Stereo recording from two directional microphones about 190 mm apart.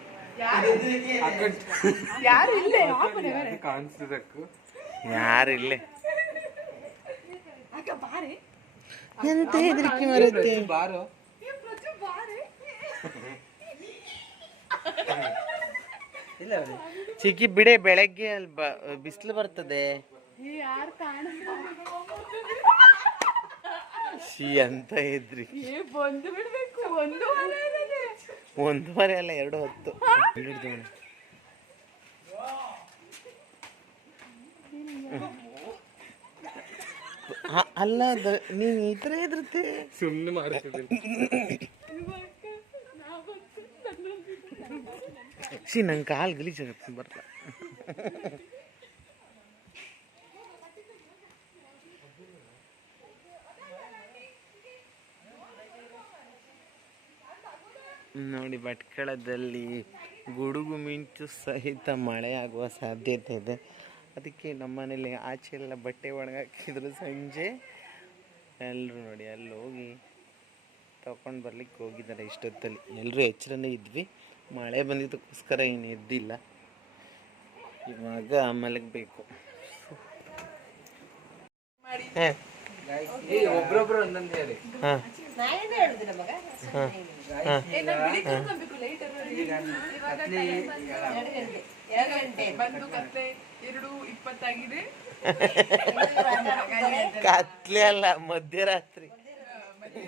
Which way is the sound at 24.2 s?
30° right (ahead or behind).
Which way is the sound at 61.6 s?
55° right (ahead or behind).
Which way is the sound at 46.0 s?
Centre (ahead or behind).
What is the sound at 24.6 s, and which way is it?
Speech, 15° right (ahead or behind).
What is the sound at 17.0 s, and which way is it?
A woman's voice, 30° right (ahead or behind).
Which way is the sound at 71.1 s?
5° right (ahead or behind).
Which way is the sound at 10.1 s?
30° right (ahead or behind).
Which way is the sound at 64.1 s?
15° right (ahead or behind).